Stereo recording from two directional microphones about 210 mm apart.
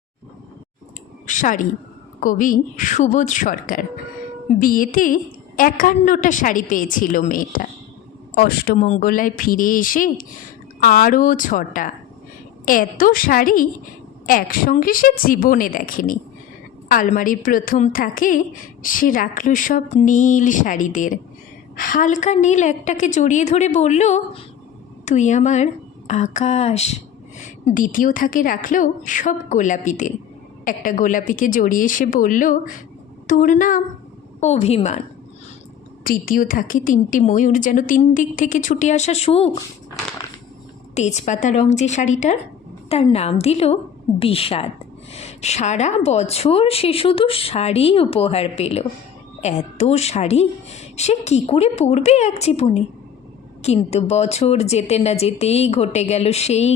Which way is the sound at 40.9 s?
35° left (ahead or behind).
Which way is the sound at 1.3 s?
40° left (ahead or behind).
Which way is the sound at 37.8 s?
40° left (ahead or behind).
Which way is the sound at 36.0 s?
40° left (ahead or behind).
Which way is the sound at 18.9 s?
40° left (ahead or behind).